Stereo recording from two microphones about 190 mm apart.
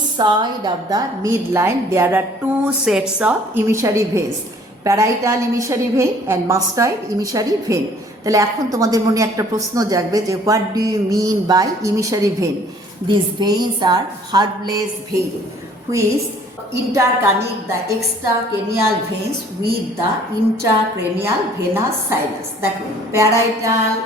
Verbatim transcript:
side of the midline there are two sets of emissary veins, parietal emissary vein and mastoid emissary vein. তাহলে এখন তোমাদের মনে একটা প্রশ্ন জাগবে যে what do you mean by emissary vein? These veins are valvulus vein which interconnect the extracranial veins with the intracranial venous sinus. দেখো parietal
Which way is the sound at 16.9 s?
15° right (ahead or behind).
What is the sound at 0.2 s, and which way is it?
A woman's voice, 25° right (ahead or behind).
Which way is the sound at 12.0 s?
15° right (ahead or behind).